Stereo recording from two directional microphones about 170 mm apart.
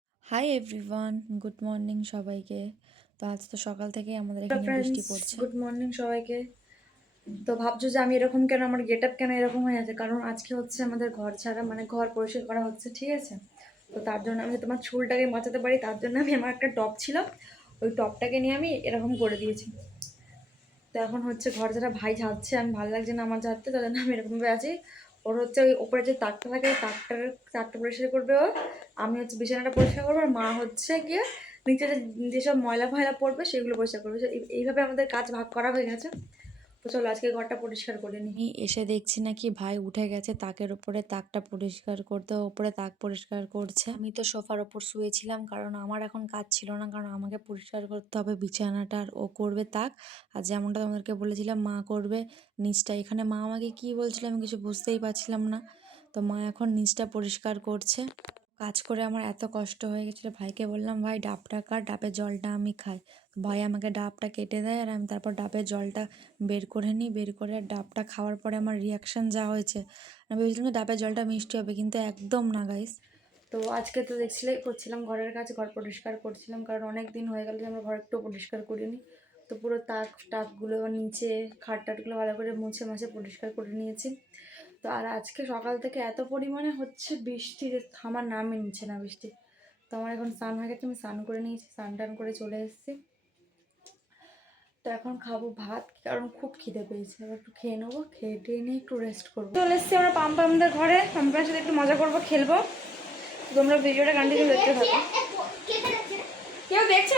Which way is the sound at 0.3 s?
40° right (ahead or behind).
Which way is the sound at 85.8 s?
10° right (ahead or behind).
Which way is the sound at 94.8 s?
15° right (ahead or behind).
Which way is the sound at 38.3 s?
35° right (ahead or behind).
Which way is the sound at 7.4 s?
5° right (ahead or behind).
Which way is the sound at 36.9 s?
5° right (ahead or behind).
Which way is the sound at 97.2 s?
15° right (ahead or behind).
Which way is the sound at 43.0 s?
30° right (ahead or behind).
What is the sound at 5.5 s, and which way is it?
Speech, 5° right (ahead or behind).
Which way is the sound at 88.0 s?
10° right (ahead or behind).